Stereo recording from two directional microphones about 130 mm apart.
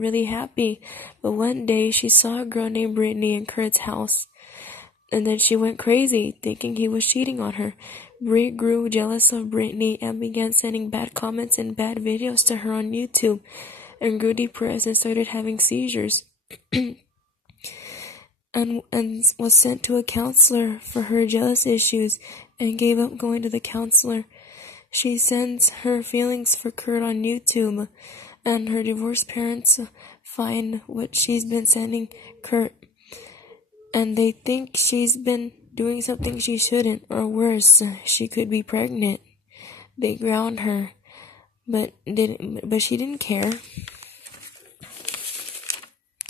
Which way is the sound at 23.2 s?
15° left (ahead or behind).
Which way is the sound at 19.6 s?
20° left (ahead or behind).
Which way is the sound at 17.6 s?
20° left (ahead or behind).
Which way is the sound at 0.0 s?
15° left (ahead or behind).